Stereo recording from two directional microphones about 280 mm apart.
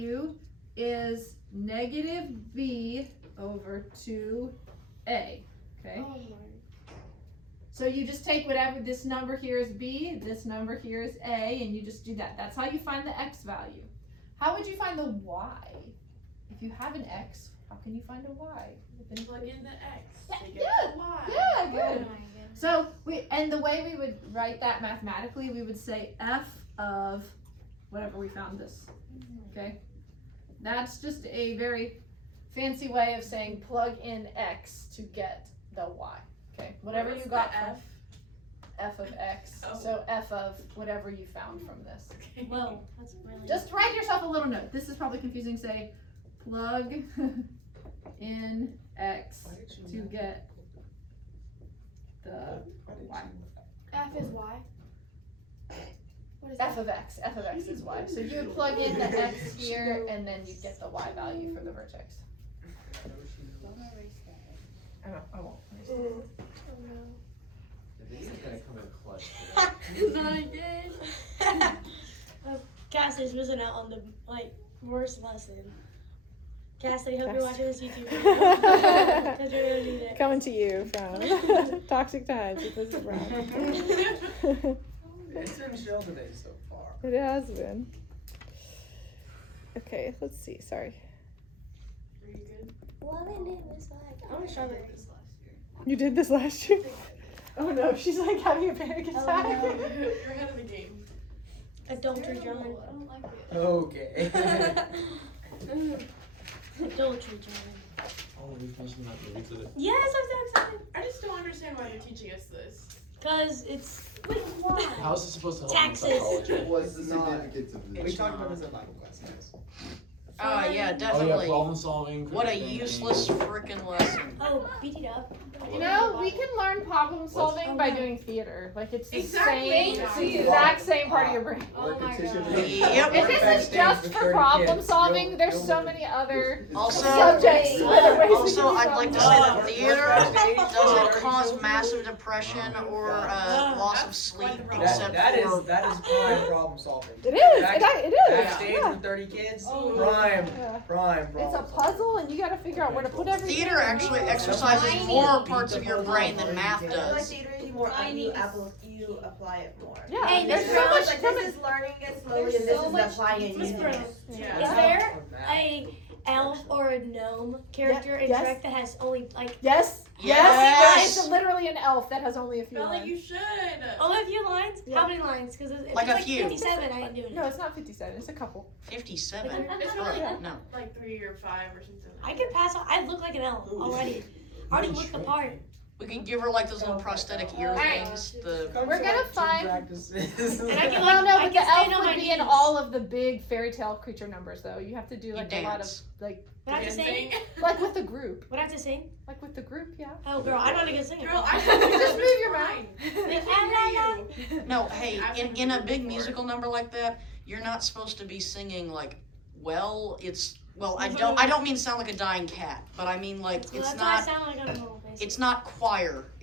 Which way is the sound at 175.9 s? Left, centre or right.
Centre.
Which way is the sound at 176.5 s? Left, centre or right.
Right.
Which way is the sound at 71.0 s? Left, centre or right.
Right.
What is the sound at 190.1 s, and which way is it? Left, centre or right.
A woman's voice, right.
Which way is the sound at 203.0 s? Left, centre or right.
Right.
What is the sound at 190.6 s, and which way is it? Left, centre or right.
A woman's voice, right.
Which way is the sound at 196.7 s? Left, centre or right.
Right.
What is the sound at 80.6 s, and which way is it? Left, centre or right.
Speech, left.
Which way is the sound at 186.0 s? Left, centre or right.
Centre.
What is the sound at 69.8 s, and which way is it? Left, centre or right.
Singing, right.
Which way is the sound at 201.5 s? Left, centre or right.
Right.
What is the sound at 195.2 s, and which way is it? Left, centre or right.
A woman's voice, centre.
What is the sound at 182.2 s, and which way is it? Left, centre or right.
A woman's voice, right.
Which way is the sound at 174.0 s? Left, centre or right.
Right.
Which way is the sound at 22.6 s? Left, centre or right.
Centre.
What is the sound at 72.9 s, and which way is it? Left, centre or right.
A woman's voice, right.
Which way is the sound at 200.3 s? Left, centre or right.
Right.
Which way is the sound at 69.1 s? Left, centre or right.
Right.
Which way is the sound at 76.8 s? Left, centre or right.
Right.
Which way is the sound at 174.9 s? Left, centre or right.
Right.